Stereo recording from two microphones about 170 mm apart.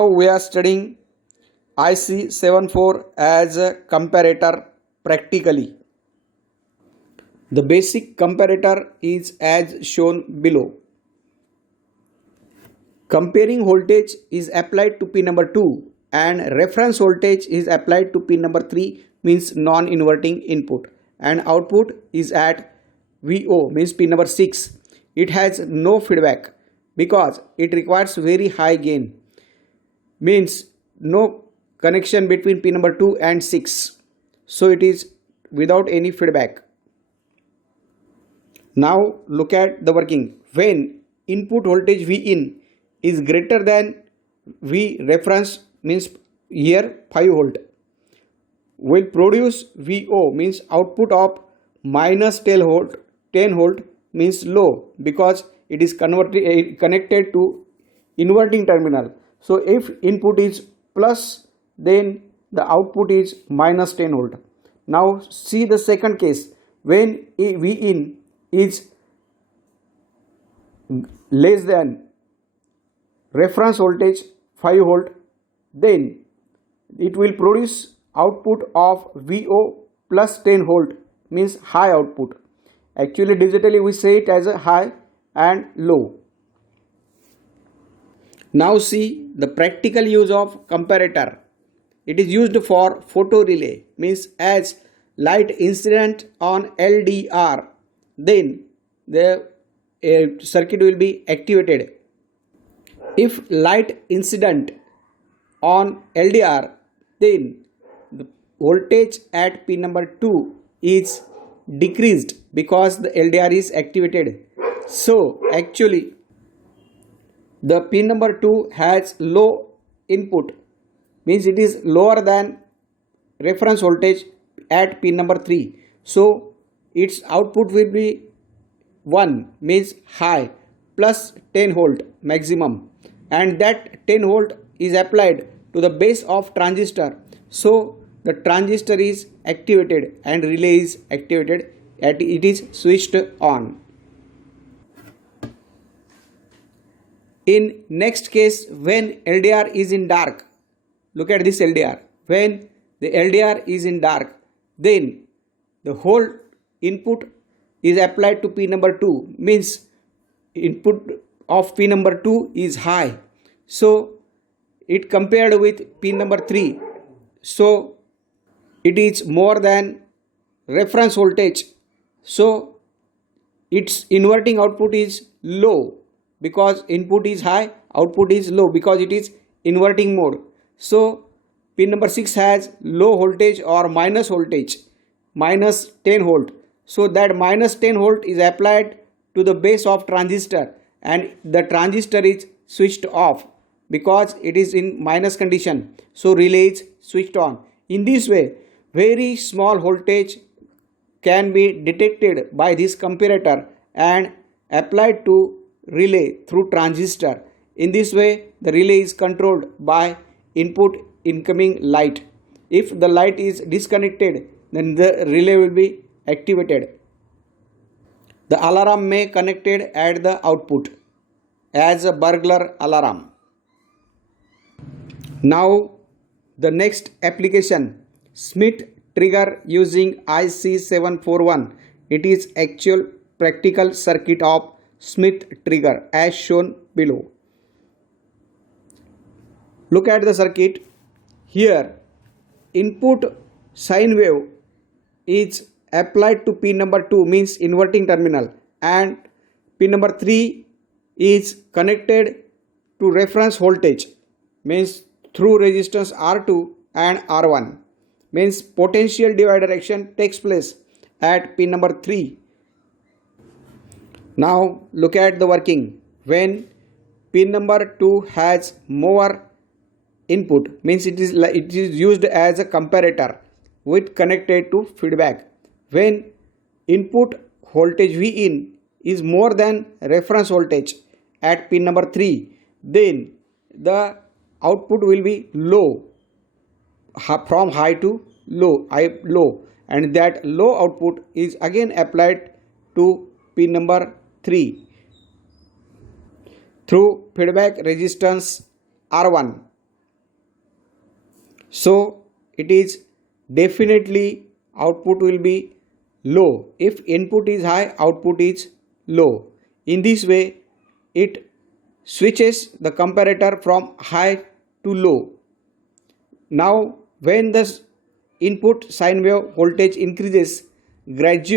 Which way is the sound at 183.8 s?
35° right (ahead or behind).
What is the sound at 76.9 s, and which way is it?
Speech, 25° right (ahead or behind).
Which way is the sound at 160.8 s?
35° right (ahead or behind).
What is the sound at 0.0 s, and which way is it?
Speech, 30° right (ahead or behind).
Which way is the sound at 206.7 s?
35° right (ahead or behind).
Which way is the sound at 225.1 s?
35° right (ahead or behind).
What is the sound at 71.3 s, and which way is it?
Speech, 25° right (ahead or behind).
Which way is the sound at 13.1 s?
35° right (ahead or behind).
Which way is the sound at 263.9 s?
40° right (ahead or behind).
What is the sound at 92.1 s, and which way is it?
Speech, 35° right (ahead or behind).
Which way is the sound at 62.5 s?
25° right (ahead or behind).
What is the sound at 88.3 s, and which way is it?
Speech, 40° right (ahead or behind).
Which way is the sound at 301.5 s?
40° right (ahead or behind).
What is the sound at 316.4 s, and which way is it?
Speech, 40° right (ahead or behind).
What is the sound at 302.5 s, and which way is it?
Speech, 40° right (ahead or behind).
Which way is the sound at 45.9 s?
35° right (ahead or behind).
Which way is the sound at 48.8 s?
35° right (ahead or behind).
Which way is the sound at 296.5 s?
40° right (ahead or behind).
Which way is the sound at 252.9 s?
40° right (ahead or behind).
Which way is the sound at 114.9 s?
35° right (ahead or behind).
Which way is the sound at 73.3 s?
20° right (ahead or behind).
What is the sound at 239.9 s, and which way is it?
Speech, 35° right (ahead or behind).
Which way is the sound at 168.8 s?
35° right (ahead or behind).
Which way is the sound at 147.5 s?
35° right (ahead or behind).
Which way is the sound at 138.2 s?
35° right (ahead or behind).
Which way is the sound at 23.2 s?
35° right (ahead or behind).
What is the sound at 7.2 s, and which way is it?
Speech, 35° right (ahead or behind).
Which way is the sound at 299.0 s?
40° right (ahead or behind).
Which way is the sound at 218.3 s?
40° right (ahead or behind).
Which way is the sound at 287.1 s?
40° right (ahead or behind).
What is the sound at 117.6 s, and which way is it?
Speech, 35° right (ahead or behind).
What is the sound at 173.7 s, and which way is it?
Speech, 35° right (ahead or behind).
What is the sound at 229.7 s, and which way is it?
Speech, 35° right (ahead or behind).